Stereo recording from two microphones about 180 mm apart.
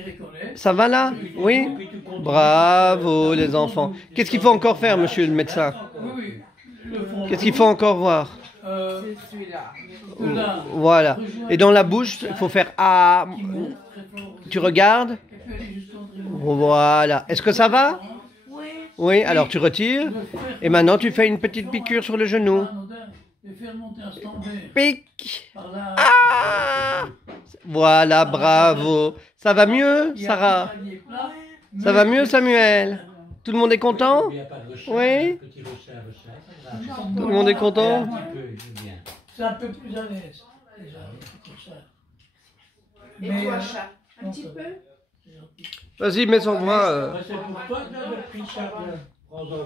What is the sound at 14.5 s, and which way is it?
Speech, 5° left (ahead or behind).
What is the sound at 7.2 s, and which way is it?
Speech, 5° left (ahead or behind).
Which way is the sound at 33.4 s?
5° left (ahead or behind).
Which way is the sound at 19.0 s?
5° left (ahead or behind).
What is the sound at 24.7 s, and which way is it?
Speech, 5° left (ahead or behind).